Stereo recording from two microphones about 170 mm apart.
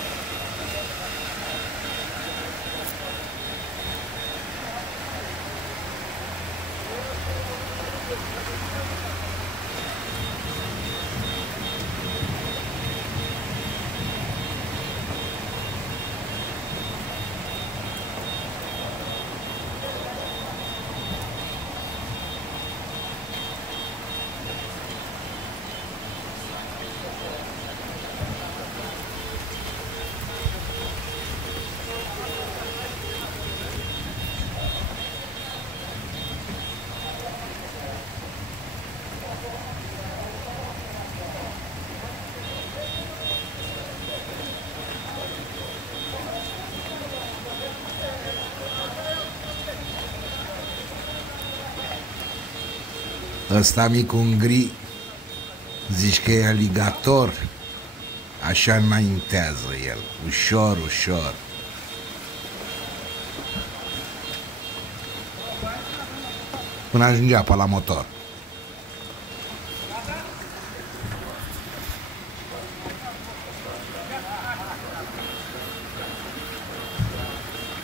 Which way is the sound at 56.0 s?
15° right (ahead or behind).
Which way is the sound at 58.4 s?
15° right (ahead or behind).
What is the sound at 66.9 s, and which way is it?
Speech, 20° right (ahead or behind).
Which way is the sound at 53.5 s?
15° right (ahead or behind).